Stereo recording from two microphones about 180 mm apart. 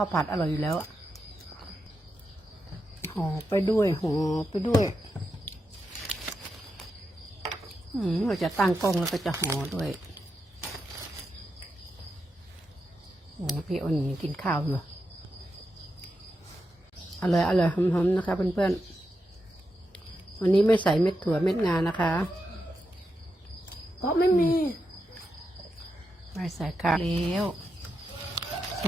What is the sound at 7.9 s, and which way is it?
Speech, 5° left (ahead or behind).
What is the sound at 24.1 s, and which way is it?
A woman's voice, 50° left (ahead or behind).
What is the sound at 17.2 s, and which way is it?
A woman's voice, centre (ahead or behind).